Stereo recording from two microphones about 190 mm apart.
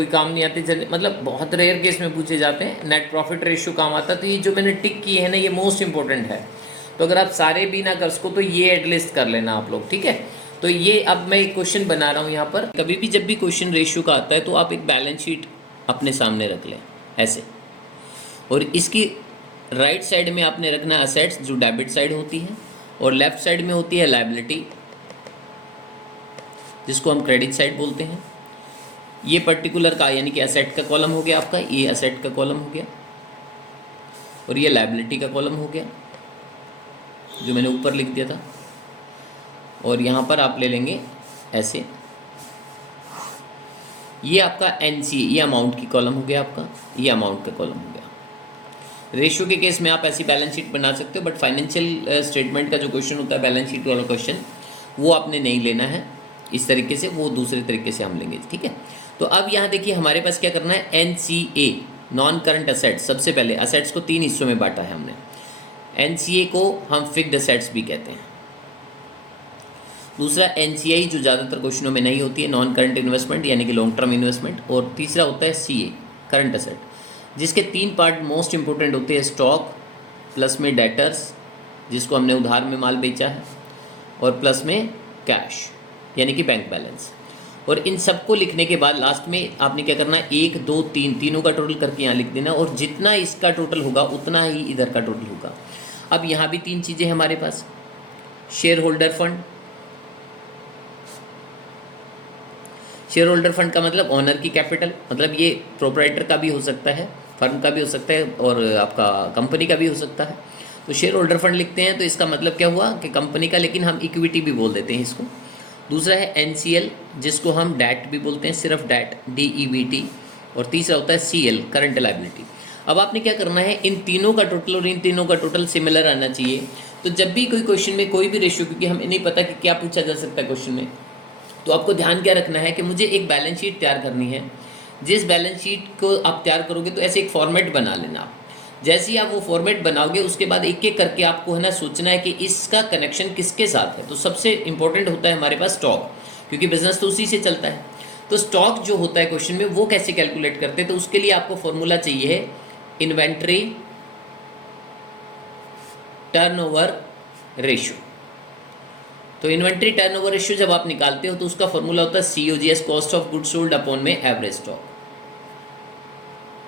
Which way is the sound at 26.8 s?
40° left (ahead or behind).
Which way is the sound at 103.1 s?
45° left (ahead or behind).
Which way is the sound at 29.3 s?
35° left (ahead or behind).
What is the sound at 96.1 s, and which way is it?
Speech, 45° left (ahead or behind).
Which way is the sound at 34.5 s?
40° left (ahead or behind).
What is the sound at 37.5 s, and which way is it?
Speech, 40° left (ahead or behind).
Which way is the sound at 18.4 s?
35° left (ahead or behind).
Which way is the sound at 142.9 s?
35° left (ahead or behind).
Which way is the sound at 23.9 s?
40° left (ahead or behind).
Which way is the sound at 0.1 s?
20° left (ahead or behind).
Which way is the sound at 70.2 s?
35° left (ahead or behind).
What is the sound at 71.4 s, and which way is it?
Speech, 40° left (ahead or behind).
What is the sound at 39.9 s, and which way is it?
Speech, 40° left (ahead or behind).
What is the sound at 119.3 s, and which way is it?
Speech, 50° left (ahead or behind).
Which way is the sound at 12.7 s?
35° left (ahead or behind).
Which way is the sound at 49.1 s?
40° left (ahead or behind).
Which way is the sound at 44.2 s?
40° left (ahead or behind).